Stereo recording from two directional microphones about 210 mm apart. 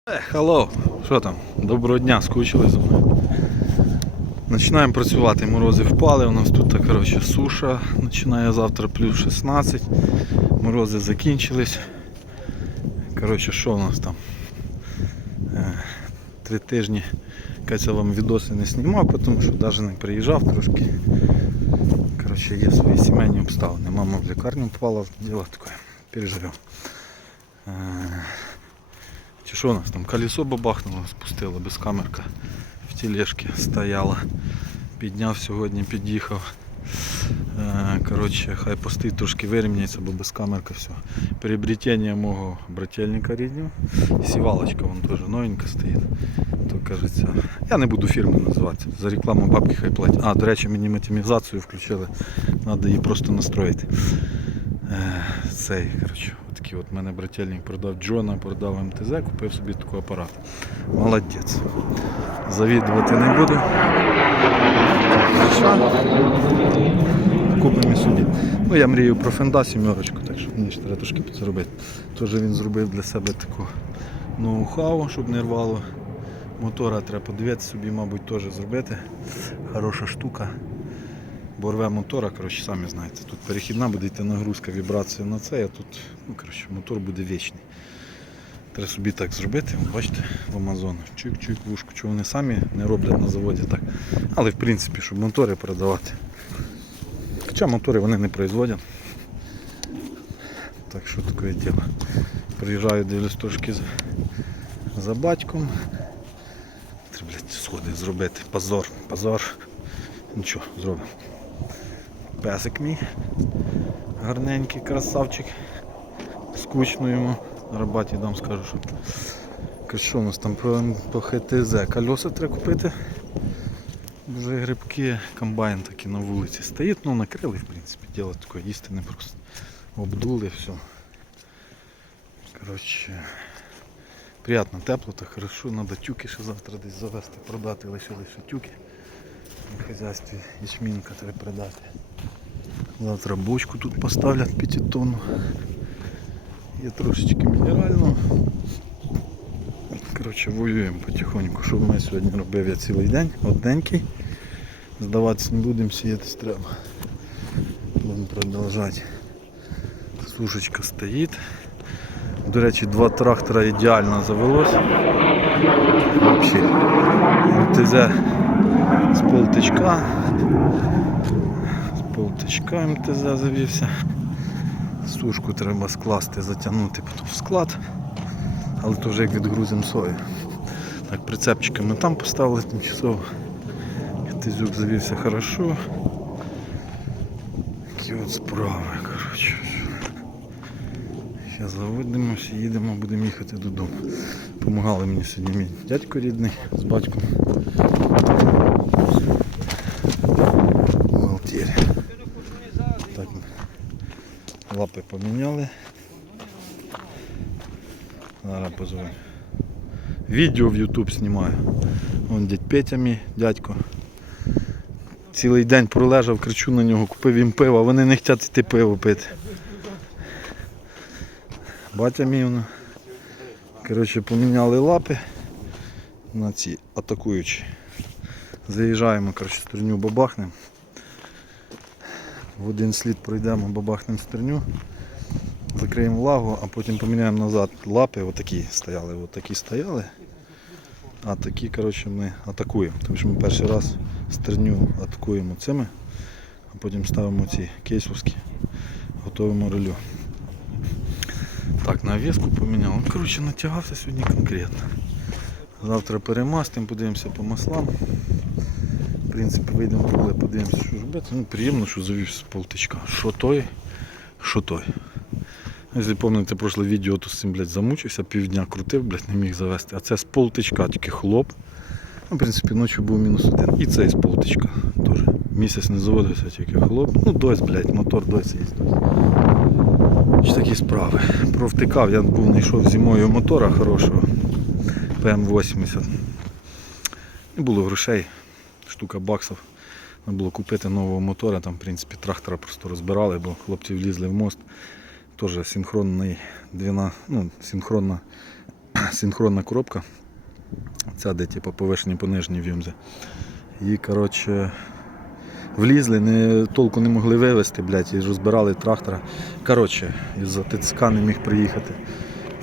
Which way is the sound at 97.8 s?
15° right (ahead or behind).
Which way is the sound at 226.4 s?
5° right (ahead or behind).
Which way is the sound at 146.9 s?
10° right (ahead or behind).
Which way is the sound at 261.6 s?
5° right (ahead or behind).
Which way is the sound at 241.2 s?
5° right (ahead or behind).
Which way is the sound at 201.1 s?
20° right (ahead or behind).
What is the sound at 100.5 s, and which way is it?
Speech, 20° right (ahead or behind).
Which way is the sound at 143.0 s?
15° right (ahead or behind).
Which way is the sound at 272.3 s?
15° right (ahead or behind).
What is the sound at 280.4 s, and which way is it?
Speech, 25° right (ahead or behind).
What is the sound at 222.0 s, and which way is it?
Speech, 10° right (ahead or behind).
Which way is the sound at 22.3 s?
15° right (ahead or behind).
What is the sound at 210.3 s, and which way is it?
Speech, 5° right (ahead or behind).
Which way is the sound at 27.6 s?
10° right (ahead or behind).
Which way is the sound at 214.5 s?
15° right (ahead or behind).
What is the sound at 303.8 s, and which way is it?
Speech, 20° right (ahead or behind).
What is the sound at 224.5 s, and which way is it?
Speech, 10° right (ahead or behind).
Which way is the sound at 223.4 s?
15° right (ahead or behind).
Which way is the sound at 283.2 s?
5° right (ahead or behind).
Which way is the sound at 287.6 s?
5° right (ahead or behind).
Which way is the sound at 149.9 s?
15° right (ahead or behind).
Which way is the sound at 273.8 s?
Centre (ahead or behind).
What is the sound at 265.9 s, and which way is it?
Speech, 10° right (ahead or behind).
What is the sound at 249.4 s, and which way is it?
Speech, centre (ahead or behind).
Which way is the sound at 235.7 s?
20° right (ahead or behind).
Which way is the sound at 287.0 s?
10° right (ahead or behind).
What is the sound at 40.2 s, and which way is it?
Speech, 15° left (ahead or behind).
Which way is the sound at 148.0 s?
20° right (ahead or behind).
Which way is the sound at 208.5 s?
5° right (ahead or behind).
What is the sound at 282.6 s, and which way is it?
Speech, 10° left (ahead or behind).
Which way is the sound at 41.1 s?
5° right (ahead or behind).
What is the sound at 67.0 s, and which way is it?
Vehicle, 25° right (ahead or behind).